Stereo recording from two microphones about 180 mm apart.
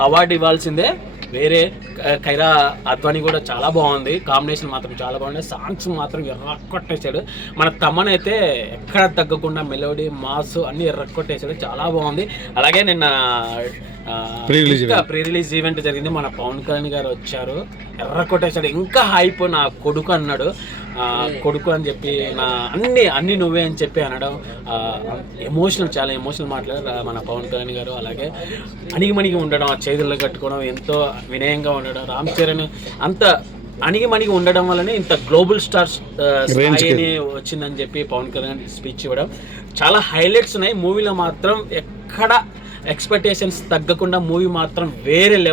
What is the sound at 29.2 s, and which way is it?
A man's voice, 10° left (ahead or behind).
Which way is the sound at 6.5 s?
10° left (ahead or behind).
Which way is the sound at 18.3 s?
10° left (ahead or behind).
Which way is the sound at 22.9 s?
10° left (ahead or behind).